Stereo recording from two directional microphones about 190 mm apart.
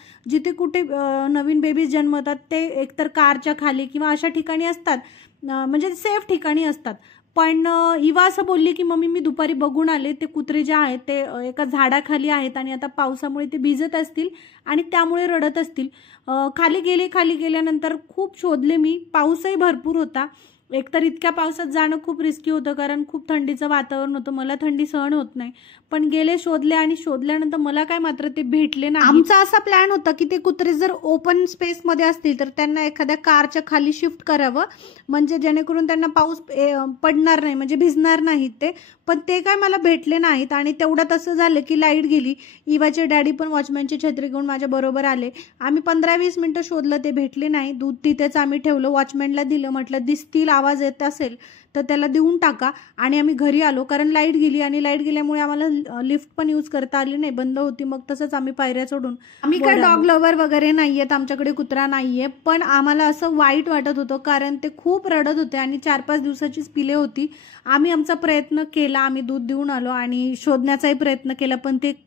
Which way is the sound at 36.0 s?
35° left (ahead or behind).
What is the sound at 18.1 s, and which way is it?
A woman's voice, 25° left (ahead or behind).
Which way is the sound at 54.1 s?
30° left (ahead or behind).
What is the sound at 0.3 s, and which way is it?
A woman's voice, 30° left (ahead or behind).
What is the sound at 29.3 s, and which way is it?
Speech, 40° left (ahead or behind).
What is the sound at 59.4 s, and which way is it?
A woman's voice, 45° left (ahead or behind).